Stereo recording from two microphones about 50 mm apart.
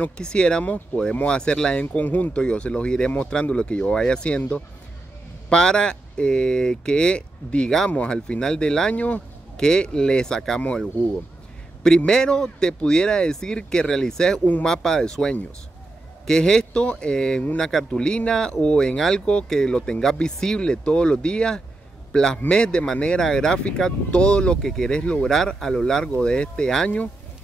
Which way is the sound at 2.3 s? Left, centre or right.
Left.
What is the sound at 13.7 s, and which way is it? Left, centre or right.
A man's voice, centre.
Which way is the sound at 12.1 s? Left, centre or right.
Centre.